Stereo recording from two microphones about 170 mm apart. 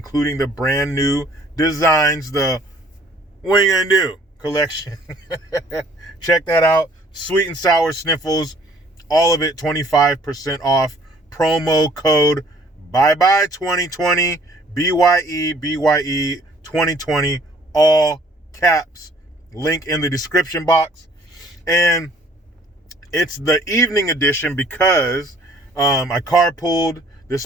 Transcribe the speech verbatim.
including the brand new designs, the What You Gonna Do collection. Check that out. Sweet and Sour Sniffles, all of it twenty-five percent off. Promo code bye bye twenty twenty, B Y E B Y E twenty twenty, all caps. Link in the description box. And it's the evening edition because um, I carpooled this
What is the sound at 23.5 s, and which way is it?
Speech, 20° left (ahead or behind).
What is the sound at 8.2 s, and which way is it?
Speech, 20° left (ahead or behind).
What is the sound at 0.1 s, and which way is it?
Speech, 20° left (ahead or behind).